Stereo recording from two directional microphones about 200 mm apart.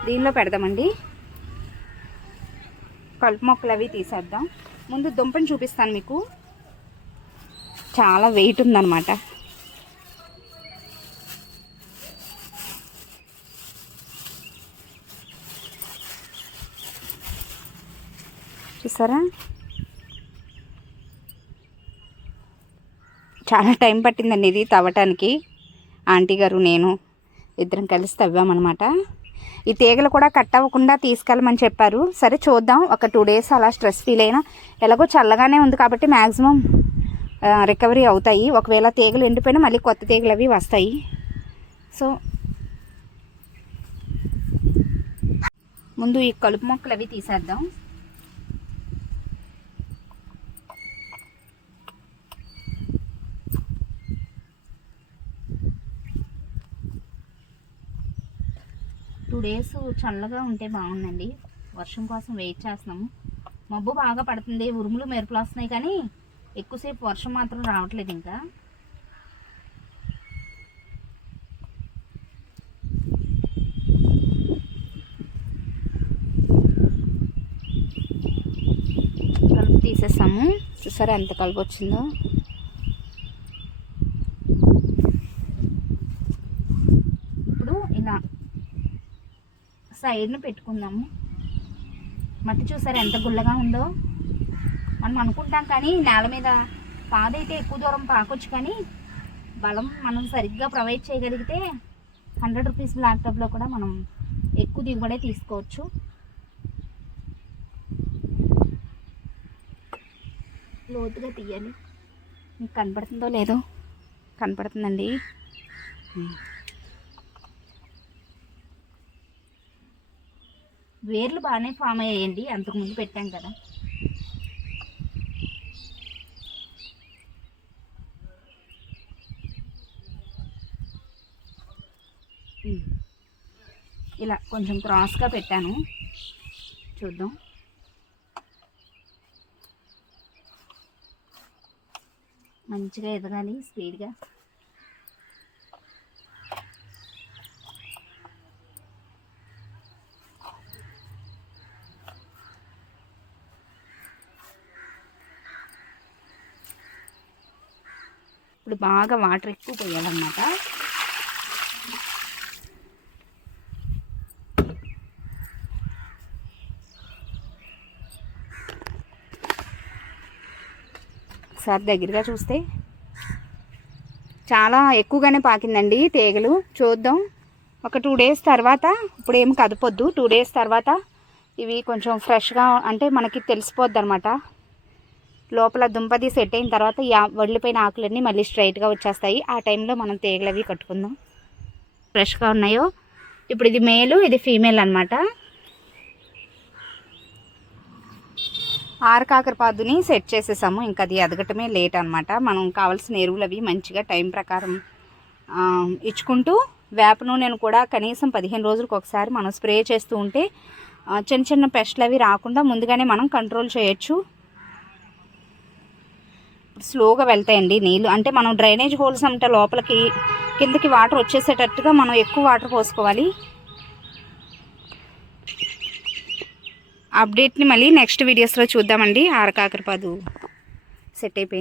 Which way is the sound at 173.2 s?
60° left (ahead or behind).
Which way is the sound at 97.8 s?
40° left (ahead or behind).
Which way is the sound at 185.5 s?
5° left (ahead or behind).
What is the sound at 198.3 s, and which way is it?
Vehicle, 25° right (ahead or behind).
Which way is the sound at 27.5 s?
25° left (ahead or behind).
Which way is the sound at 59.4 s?
40° left (ahead or behind).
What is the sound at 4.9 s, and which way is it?
Speech, 40° left (ahead or behind).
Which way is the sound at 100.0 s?
40° left (ahead or behind).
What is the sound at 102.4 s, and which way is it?
Speech, 35° left (ahead or behind).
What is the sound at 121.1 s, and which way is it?
A woman's voice, 35° left (ahead or behind).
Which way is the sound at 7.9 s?
35° left (ahead or behind).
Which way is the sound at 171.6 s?
10° left (ahead or behind).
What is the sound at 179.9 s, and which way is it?
Speech, 5° left (ahead or behind).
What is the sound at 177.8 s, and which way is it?
Speech, centre (ahead or behind).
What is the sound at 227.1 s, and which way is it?
A woman's voice, 5° right (ahead or behind).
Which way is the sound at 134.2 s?
45° left (ahead or behind).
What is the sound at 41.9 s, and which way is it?
Speech, 45° left (ahead or behind).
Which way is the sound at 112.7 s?
45° left (ahead or behind).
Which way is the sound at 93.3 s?
40° left (ahead or behind).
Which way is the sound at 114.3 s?
5° left (ahead or behind).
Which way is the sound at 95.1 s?
45° left (ahead or behind).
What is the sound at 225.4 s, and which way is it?
Bird, 40° left (ahead or behind).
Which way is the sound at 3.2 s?
40° left (ahead or behind).